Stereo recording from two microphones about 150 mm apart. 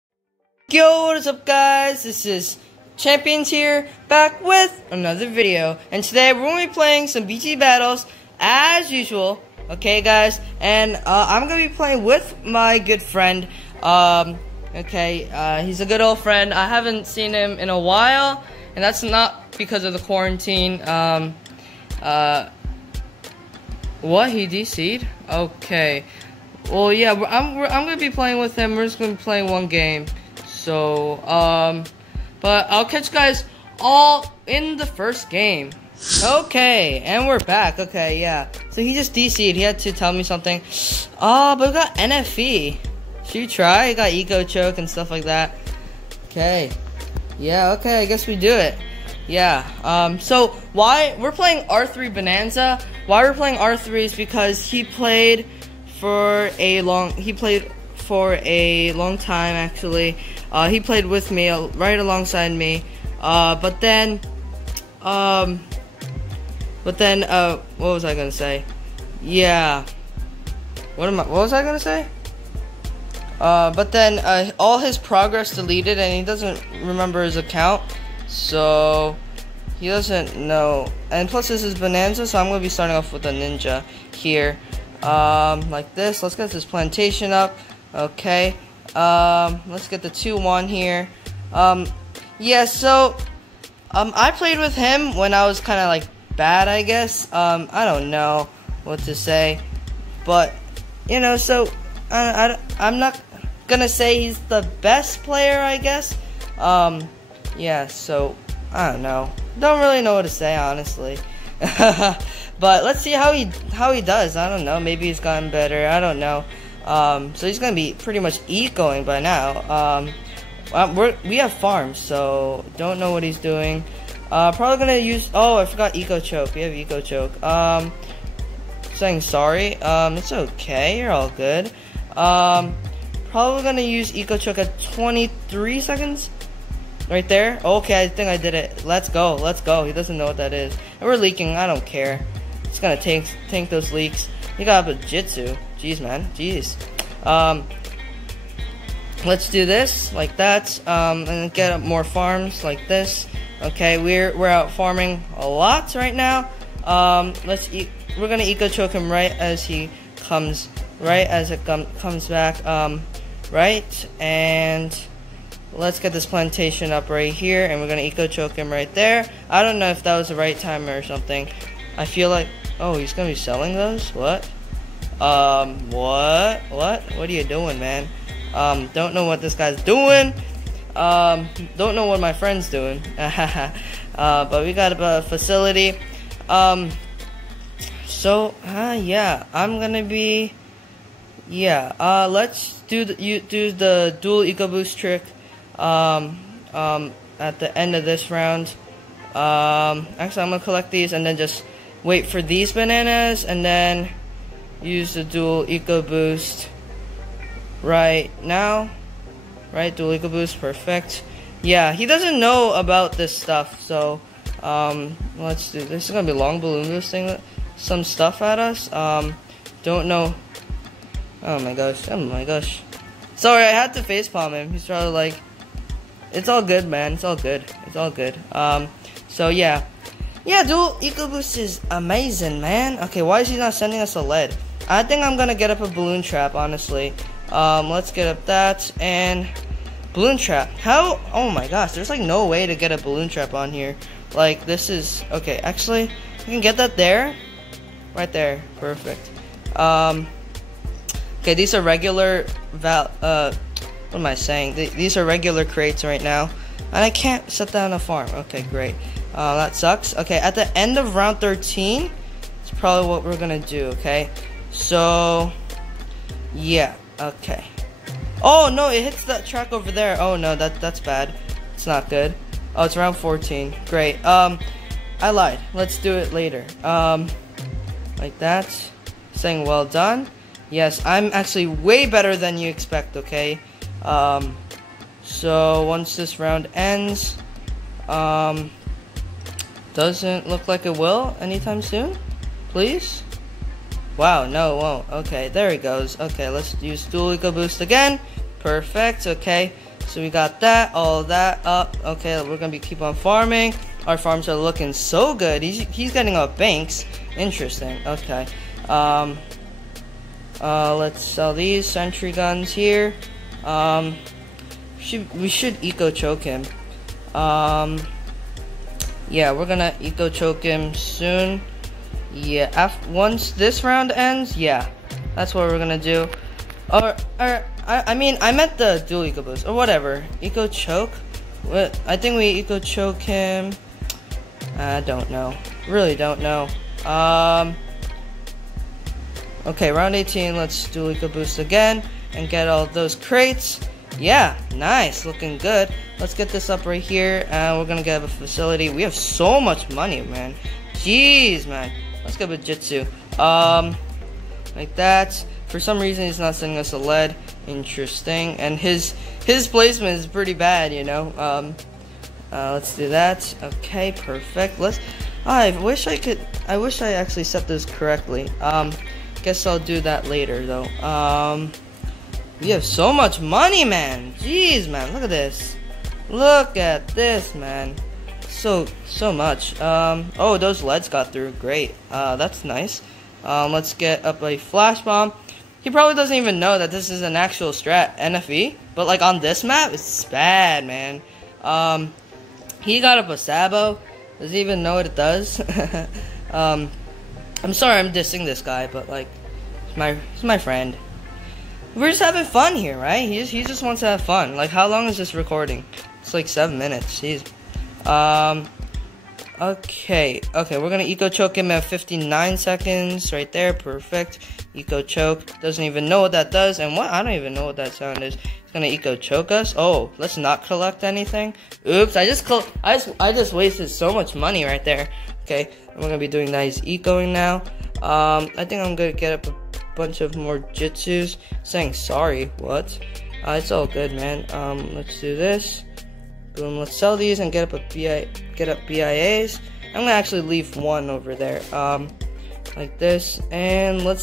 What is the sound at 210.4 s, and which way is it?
Speech, centre (ahead or behind).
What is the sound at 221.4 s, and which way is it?
Speech, 15° right (ahead or behind).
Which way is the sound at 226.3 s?
15° right (ahead or behind).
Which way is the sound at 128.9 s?
10° right (ahead or behind).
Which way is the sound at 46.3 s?
40° right (ahead or behind).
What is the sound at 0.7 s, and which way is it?
Speech, 5° right (ahead or behind).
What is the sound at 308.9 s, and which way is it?
Music, 10° right (ahead or behind).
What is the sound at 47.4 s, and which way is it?
Speech, 20° right (ahead or behind).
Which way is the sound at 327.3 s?
5° right (ahead or behind).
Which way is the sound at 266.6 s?
5° right (ahead or behind).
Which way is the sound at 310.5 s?
10° right (ahead or behind).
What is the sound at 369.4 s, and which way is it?
Speech, 5° right (ahead or behind).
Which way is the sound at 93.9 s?
Centre (ahead or behind).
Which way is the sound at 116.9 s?
5° right (ahead or behind).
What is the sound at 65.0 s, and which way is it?
Music, 5° right (ahead or behind).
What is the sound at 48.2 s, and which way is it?
Speech, 10° right (ahead or behind).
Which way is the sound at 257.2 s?
5° right (ahead or behind).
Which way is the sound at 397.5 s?
10° right (ahead or behind).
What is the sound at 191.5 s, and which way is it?
Speech, 5° right (ahead or behind).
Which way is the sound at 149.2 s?
5° right (ahead or behind).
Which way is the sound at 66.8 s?
10° right (ahead or behind).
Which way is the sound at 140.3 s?
10° right (ahead or behind).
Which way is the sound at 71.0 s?
5° right (ahead or behind).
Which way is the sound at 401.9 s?
10° right (ahead or behind).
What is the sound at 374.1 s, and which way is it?
Speech, 5° right (ahead or behind).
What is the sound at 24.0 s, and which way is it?
Speech, 5° right (ahead or behind).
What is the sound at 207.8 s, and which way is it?
Speech, 5° right (ahead or behind).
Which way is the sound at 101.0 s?
15° right (ahead or behind).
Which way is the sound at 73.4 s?
5° right (ahead or behind).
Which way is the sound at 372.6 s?
5° right (ahead or behind).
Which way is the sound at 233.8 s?
Centre (ahead or behind).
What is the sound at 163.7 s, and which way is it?
Speech, 5° right (ahead or behind).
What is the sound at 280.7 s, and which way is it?
Speech, 5° right (ahead or behind).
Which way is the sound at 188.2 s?
5° right (ahead or behind).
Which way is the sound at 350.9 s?
5° right (ahead or behind).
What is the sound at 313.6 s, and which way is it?
Speech, 5° right (ahead or behind).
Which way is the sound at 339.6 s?
10° right (ahead or behind).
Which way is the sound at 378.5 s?
Centre (ahead or behind).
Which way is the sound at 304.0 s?
5° right (ahead or behind).